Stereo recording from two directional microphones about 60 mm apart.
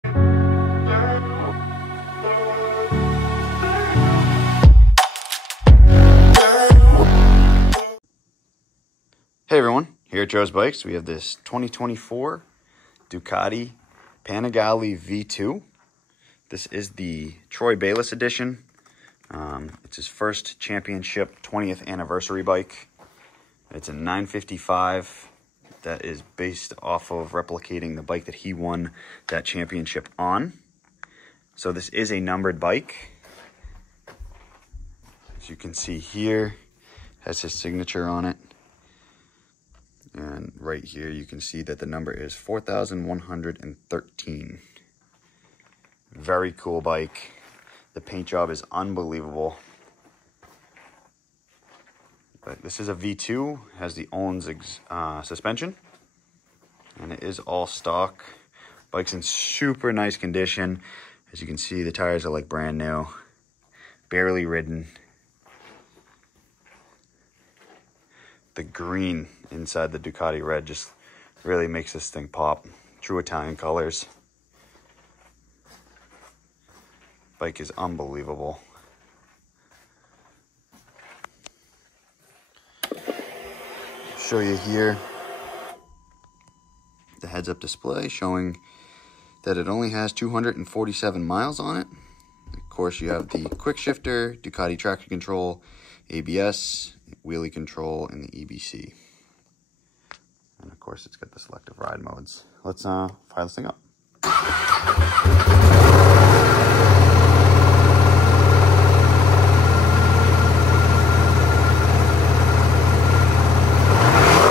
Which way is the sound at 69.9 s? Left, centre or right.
Left.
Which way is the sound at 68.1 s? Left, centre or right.
Centre.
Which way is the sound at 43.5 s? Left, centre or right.
Left.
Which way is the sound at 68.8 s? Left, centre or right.
Centre.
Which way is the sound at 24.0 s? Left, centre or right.
Left.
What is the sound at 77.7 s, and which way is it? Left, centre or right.
Speech, left.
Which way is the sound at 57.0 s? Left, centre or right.
Centre.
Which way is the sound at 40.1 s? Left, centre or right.
Left.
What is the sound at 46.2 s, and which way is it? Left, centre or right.
Speech, centre.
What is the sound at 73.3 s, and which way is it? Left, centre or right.
Speech, left.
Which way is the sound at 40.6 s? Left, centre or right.
Left.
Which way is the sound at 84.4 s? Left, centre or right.
Left.